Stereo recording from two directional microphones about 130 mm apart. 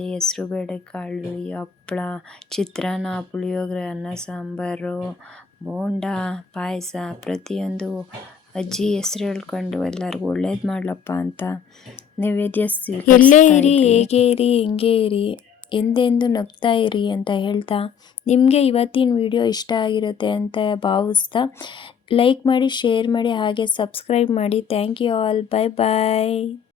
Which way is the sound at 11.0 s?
20° left (ahead or behind).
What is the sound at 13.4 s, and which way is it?
Music, 65° left (ahead or behind).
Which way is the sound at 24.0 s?
55° left (ahead or behind).